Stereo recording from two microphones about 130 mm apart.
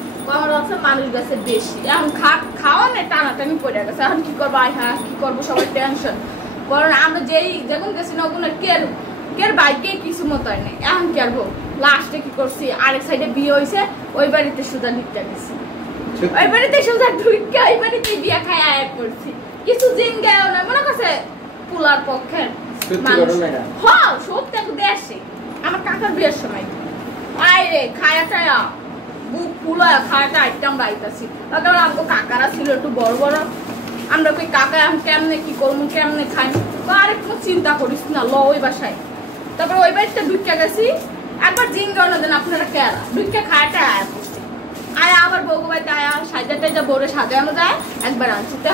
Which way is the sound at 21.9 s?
15° left (ahead or behind).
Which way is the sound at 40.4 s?
15° left (ahead or behind).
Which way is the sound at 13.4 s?
15° left (ahead or behind).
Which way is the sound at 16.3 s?
10° left (ahead or behind).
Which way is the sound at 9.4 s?
15° left (ahead or behind).